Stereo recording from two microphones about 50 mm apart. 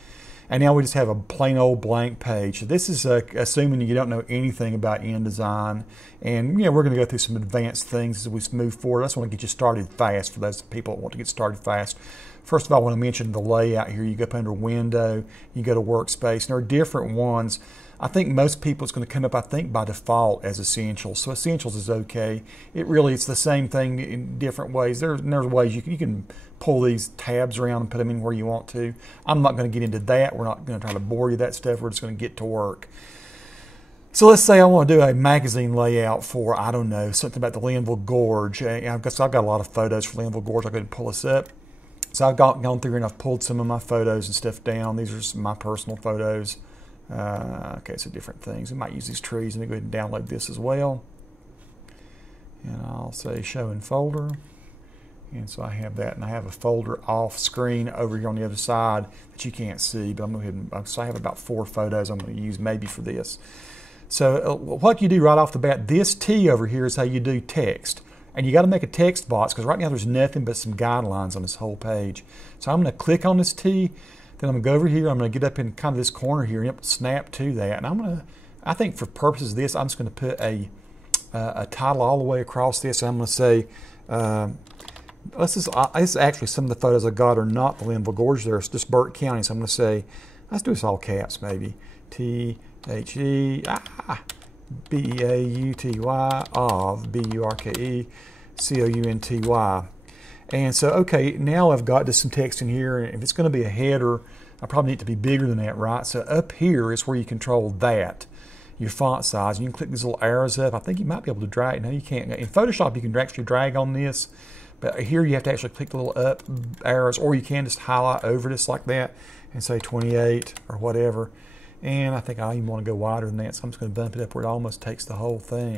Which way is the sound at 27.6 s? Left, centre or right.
Centre.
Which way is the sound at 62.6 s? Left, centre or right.
Centre.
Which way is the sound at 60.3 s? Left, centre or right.
Centre.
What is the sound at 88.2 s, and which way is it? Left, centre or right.
Speech, centre.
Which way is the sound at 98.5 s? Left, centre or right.
Centre.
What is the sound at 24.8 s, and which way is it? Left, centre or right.
Speech, centre.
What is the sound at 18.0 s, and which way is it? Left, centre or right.
Speech, centre.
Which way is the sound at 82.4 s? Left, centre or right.
Centre.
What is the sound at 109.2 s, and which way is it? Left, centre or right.
Speech, centre.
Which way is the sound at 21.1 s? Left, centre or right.
Centre.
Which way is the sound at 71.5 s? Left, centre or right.
Centre.